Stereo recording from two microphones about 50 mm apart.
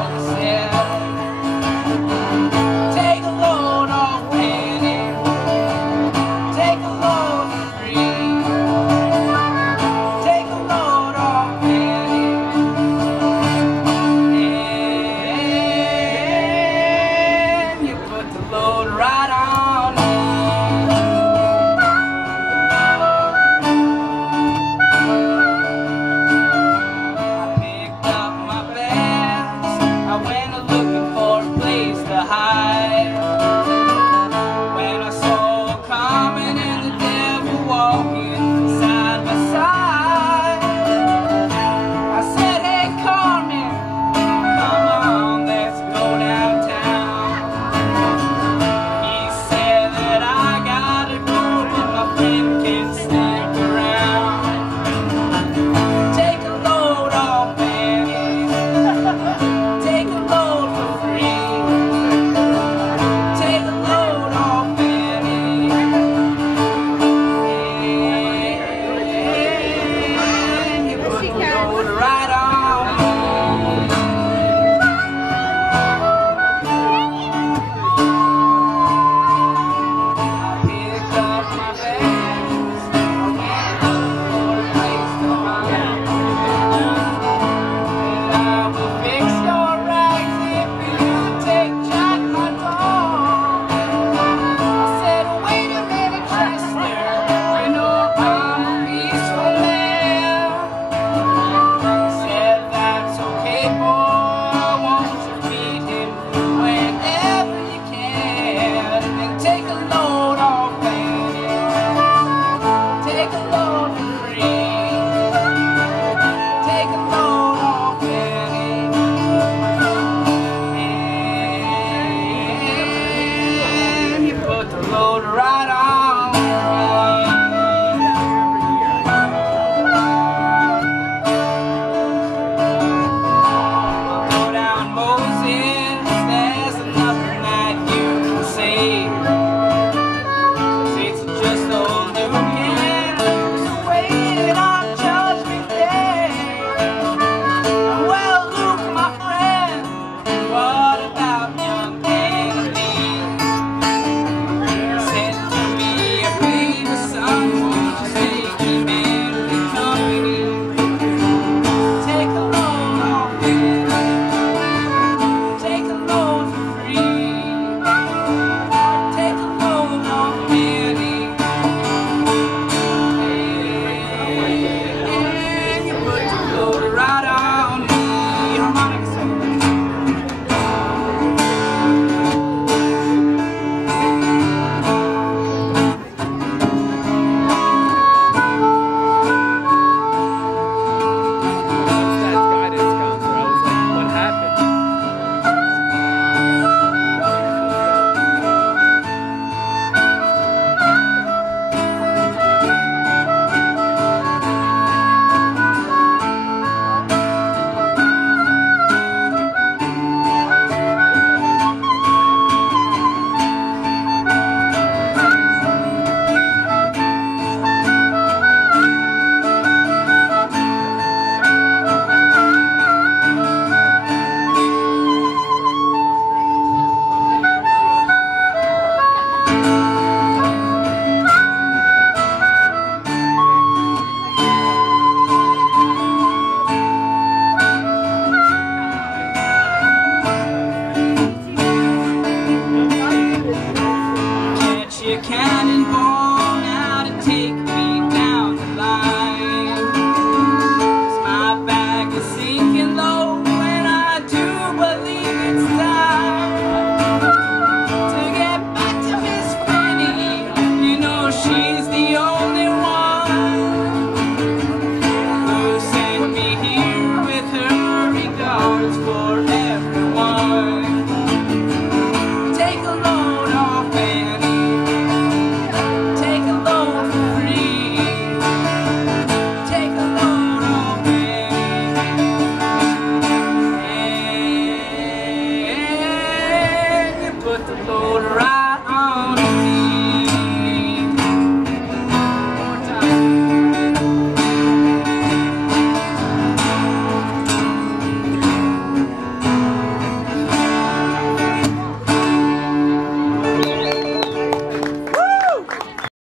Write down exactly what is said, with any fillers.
Take a load off winning, take a load for free. Take a load off winning. And you put the load right on me. I picked up my bags, I went looking for a place to hide. When I saw her coming and the devil walking side by side, I said, hey Carmen, come on, let's go downtown. He said that I gotta go, but my friend can stick around. Take a load off, Annie. Take a load for free. Take a load off, Annie. And you put the load right on me. I picked up my bags, I went for a place to hide. And I will fix your rags if you take Jack my dog. I said, wait a minute, Chester, you know I'm a peaceful man. He said, that's okay, boy, won't you feed him whenever you can. And take a load off, baby. Take a load for free. Take a load off, baby. And you put the load right on me. Go down Moses, there's nothing that you can say. 'Cause it's just old looking, so wait on Judgment Day. Well, Luke, my friend, what about young Andy? Said to me, a baby son, won't you take him in the company? Take a load off, Andy. Take Cannonball now to take me down the line. 'Cause my bag is sinking low, and I do believe it's time to get back to Miss Fanny. You know she's the only one who sent me here with her regards for everyone. Take a load off Fanny.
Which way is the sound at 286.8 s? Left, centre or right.
Centre.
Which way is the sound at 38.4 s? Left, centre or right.
Centre.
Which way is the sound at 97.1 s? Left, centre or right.
Centre.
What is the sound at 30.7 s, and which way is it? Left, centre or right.
Music, centre.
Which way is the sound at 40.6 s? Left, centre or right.
Centre.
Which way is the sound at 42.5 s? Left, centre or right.
Centre.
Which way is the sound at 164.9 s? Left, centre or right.
Centre.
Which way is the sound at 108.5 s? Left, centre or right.
Centre.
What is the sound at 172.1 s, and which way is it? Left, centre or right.
Music, centre.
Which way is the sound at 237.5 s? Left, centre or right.
Centre.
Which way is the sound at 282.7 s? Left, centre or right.
Centre.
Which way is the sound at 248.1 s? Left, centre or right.
Centre.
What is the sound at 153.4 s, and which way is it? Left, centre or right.
Music, centre.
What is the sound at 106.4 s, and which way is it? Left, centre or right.
Music, centre.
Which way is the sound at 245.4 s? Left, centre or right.
Centre.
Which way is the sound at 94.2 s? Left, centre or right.
Centre.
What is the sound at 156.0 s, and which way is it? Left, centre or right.
Music, centre.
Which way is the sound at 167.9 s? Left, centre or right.
Centre.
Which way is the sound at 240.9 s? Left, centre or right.
Centre.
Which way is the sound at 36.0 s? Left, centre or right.
Centre.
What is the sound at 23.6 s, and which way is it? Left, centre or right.
Music, centre.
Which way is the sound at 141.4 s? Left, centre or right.
Centre.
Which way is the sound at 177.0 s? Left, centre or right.
Centre.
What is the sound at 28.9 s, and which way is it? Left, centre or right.
Music, centre.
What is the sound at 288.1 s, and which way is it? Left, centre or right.
Music, centre.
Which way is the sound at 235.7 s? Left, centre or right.
Centre.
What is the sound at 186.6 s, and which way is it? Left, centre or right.
Music, centre.